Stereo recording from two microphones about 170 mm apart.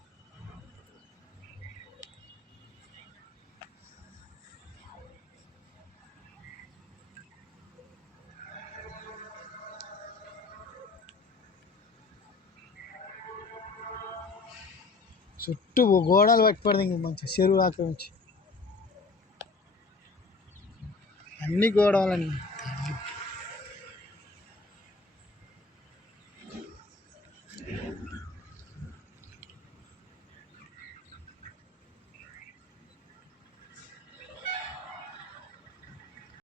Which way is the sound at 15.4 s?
60° left (ahead or behind).